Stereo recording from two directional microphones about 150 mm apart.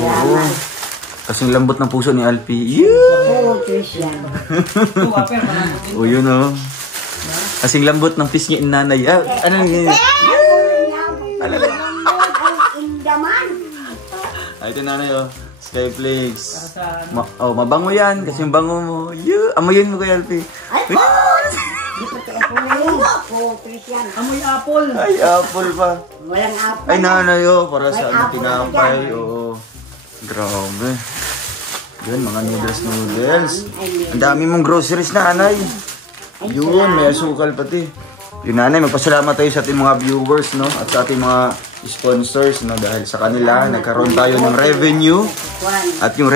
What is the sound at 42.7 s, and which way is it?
Speech, 20° left (ahead or behind).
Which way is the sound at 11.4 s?
25° left (ahead or behind).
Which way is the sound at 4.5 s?
25° left (ahead or behind).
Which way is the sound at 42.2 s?
40° left (ahead or behind).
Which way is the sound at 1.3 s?
15° left (ahead or behind).